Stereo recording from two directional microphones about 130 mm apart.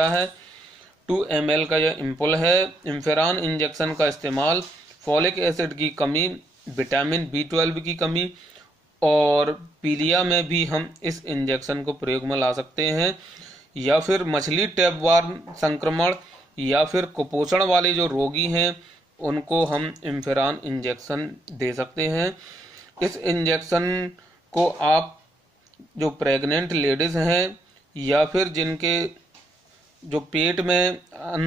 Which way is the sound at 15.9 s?
25° right (ahead or behind).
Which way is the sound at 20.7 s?
25° right (ahead or behind).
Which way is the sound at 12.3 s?
25° right (ahead or behind).